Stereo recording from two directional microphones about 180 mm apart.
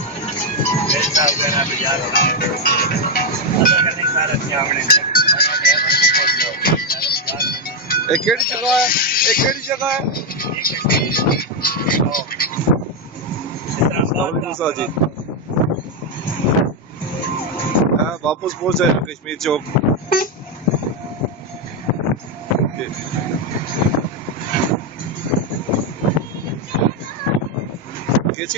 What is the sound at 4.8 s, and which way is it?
Music, 55° left (ahead or behind).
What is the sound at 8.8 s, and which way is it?
Speech, 55° left (ahead or behind).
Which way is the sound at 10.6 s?
55° left (ahead or behind).